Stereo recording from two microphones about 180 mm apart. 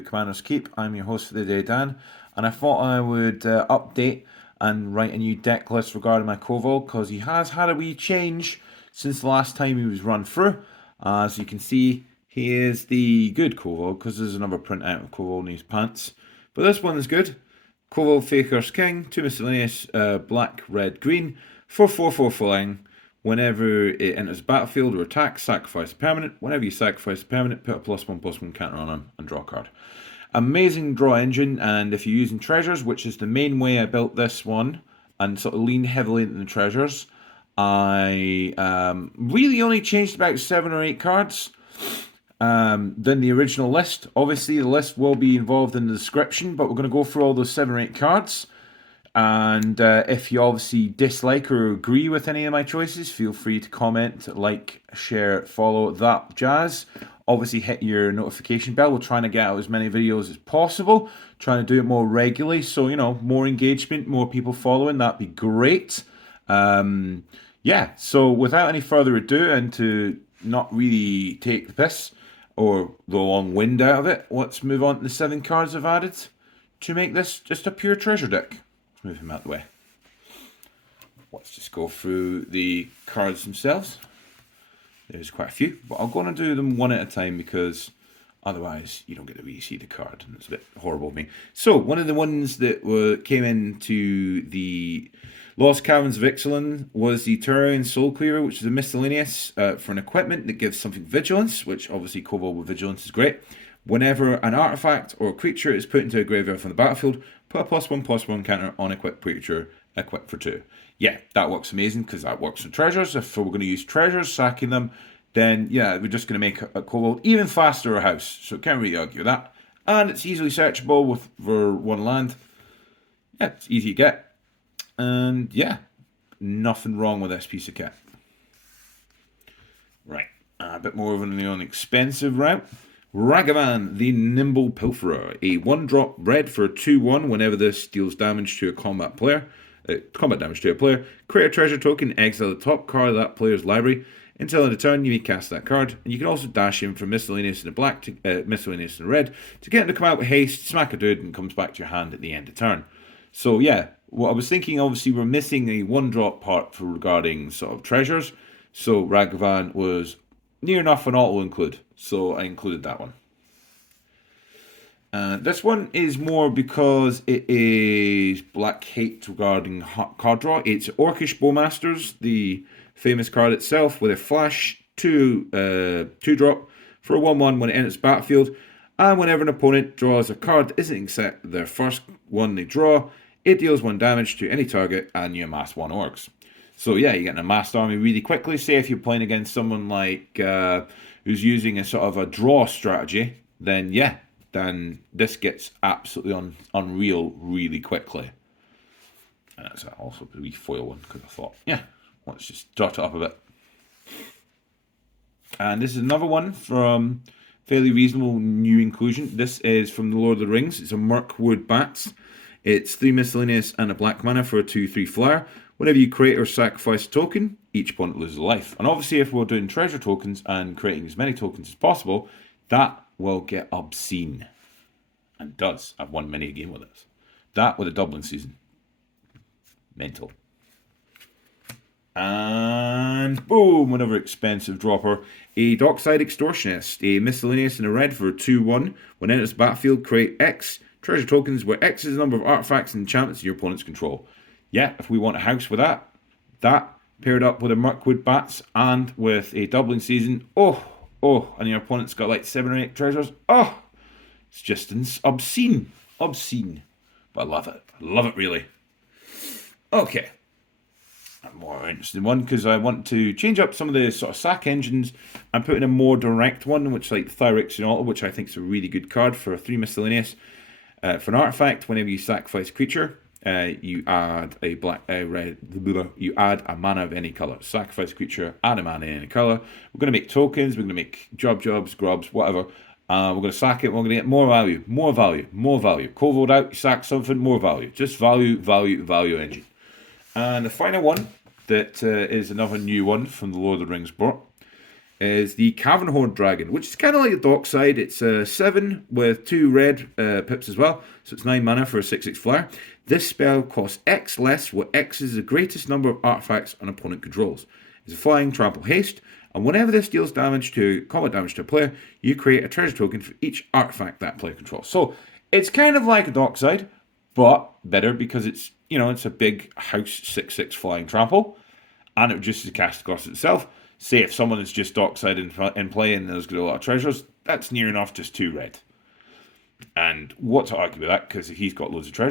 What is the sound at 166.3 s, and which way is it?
Speech, 35° left (ahead or behind).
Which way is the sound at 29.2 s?
30° left (ahead or behind).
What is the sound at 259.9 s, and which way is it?
Speech, 55° left (ahead or behind).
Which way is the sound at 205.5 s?
45° left (ahead or behind).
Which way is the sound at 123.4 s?
35° left (ahead or behind).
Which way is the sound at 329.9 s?
45° left (ahead or behind).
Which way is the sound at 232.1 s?
50° left (ahead or behind).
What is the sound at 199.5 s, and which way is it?
Speech, 35° left (ahead or behind).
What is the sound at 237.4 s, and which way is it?
Speech, 55° left (ahead or behind).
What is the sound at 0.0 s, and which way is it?
Speech, 25° left (ahead or behind).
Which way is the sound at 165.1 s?
30° left (ahead or behind).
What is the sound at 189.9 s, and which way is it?
Speech, 50° left (ahead or behind).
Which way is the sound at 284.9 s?
45° left (ahead or behind).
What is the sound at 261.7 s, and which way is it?
Speech, 35° left (ahead or behind).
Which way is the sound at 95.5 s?
45° left (ahead or behind).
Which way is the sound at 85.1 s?
40° left (ahead or behind).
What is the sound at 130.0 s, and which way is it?
A man's voice, 35° left (ahead or behind).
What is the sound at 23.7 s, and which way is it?
Speech, 45° left (ahead or behind).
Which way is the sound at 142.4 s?
50° left (ahead or behind).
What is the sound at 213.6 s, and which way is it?
Speech, 55° left (ahead or behind).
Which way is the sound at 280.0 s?
35° left (ahead or behind).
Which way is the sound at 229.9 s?
35° left (ahead or behind).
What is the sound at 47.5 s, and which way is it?
Speech, 25° left (ahead or behind).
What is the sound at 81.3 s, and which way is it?
Speech, 35° left (ahead or behind).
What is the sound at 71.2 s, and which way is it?
Speech, 30° left (ahead or behind).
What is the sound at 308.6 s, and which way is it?
Speech, 55° left (ahead or behind).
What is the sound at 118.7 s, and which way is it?
Speech, 30° left (ahead or behind).